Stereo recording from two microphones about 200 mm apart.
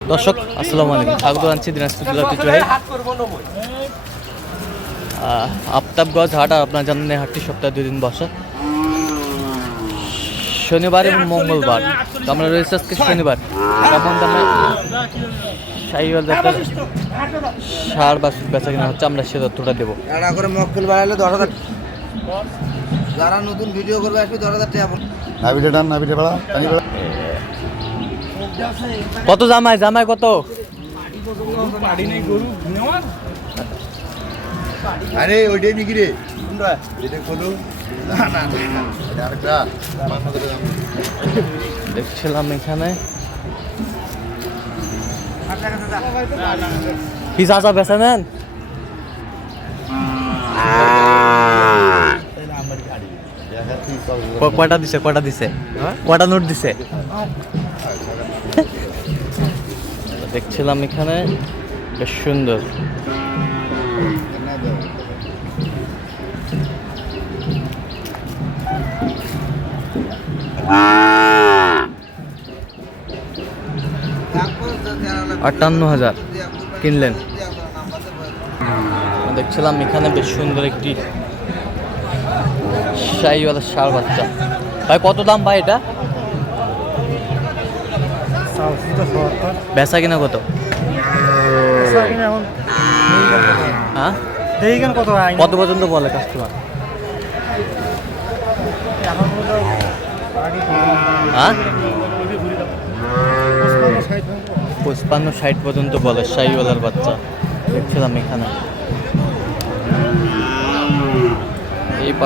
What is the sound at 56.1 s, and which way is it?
Speech, 15° right (ahead or behind).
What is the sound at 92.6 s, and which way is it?
Cattle, 50° right (ahead or behind).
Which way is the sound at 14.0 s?
5° left (ahead or behind).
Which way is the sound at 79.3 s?
Centre (ahead or behind).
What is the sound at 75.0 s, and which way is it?
A man's voice, 5° left (ahead or behind).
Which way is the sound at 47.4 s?
10° left (ahead or behind).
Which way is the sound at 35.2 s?
55° right (ahead or behind).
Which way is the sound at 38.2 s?
60° right (ahead or behind).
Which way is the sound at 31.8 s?
50° left (ahead or behind).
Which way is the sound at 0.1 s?
Centre (ahead or behind).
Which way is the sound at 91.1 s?
35° right (ahead or behind).